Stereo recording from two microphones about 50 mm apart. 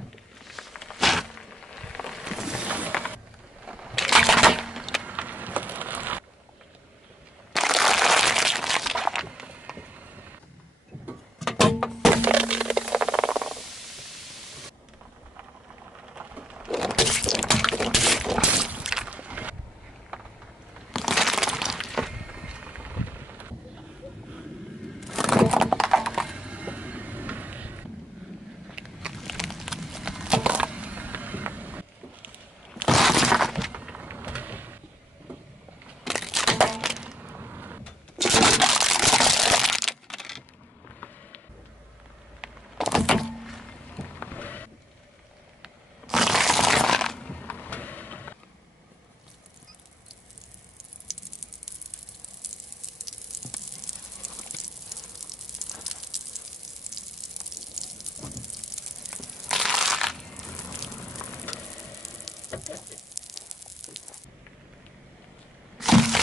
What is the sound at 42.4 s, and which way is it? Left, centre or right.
Power windows, centre.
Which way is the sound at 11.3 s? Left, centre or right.
Centre.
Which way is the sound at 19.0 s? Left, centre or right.
Right.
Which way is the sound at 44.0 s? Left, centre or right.
Centre.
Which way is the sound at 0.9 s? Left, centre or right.
Centre.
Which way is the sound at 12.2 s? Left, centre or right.
Right.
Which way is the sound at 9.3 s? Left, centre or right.
Centre.